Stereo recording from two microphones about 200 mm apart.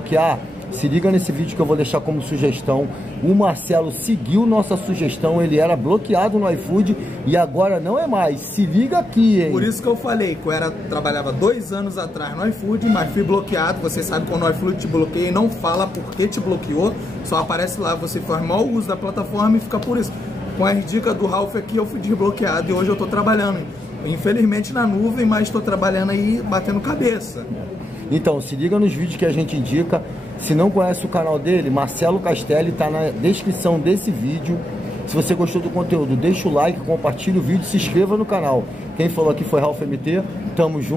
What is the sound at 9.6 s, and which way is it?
Speech, 15° left (ahead or behind).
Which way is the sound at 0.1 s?
10° right (ahead or behind).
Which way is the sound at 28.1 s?
10° right (ahead or behind).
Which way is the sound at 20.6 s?
15° left (ahead or behind).